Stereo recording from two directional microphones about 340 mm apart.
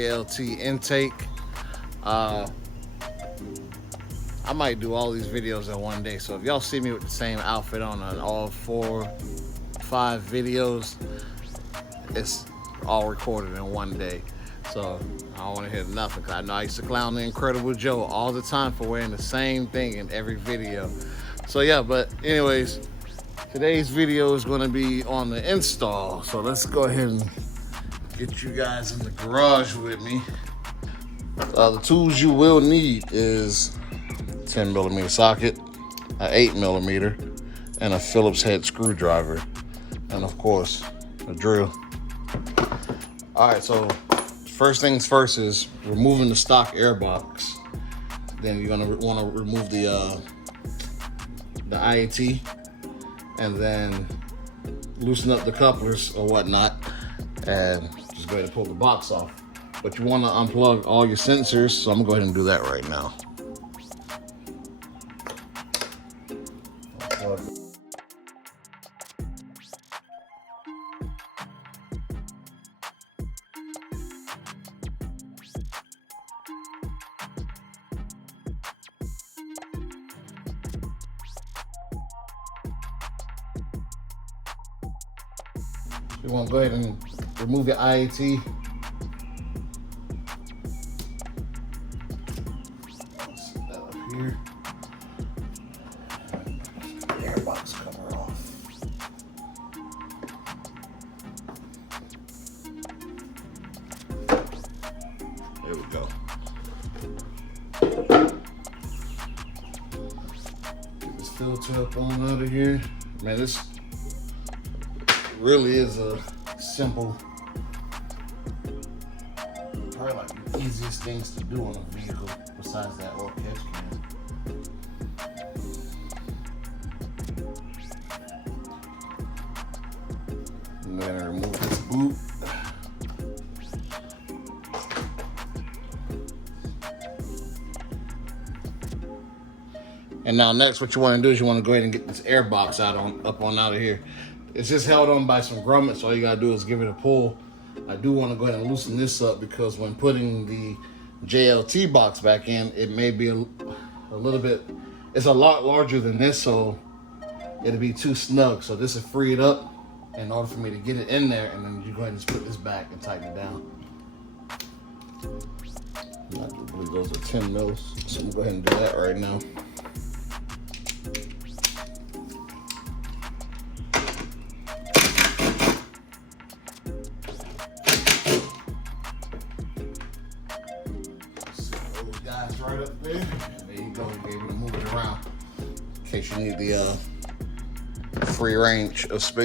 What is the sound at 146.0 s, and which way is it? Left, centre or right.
A man's voice, right.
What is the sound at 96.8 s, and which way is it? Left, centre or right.
Music, centre.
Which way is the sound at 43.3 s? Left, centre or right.
Left.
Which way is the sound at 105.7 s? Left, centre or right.
Right.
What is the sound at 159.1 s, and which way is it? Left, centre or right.
Speech, centre.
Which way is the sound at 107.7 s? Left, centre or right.
Centre.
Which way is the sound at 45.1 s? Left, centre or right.
Centre.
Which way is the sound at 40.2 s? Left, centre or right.
Centre.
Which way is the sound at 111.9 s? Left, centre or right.
Centre.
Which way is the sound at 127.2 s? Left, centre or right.
Centre.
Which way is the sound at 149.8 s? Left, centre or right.
Right.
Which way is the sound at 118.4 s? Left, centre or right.
Centre.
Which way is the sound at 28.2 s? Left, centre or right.
Centre.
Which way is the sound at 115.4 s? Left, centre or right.
Right.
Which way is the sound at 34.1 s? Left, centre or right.
Centre.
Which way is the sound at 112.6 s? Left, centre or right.
Centre.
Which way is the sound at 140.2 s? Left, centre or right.
Centre.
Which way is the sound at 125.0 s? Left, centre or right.
Centre.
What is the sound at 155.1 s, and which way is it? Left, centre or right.
A man's voice, right.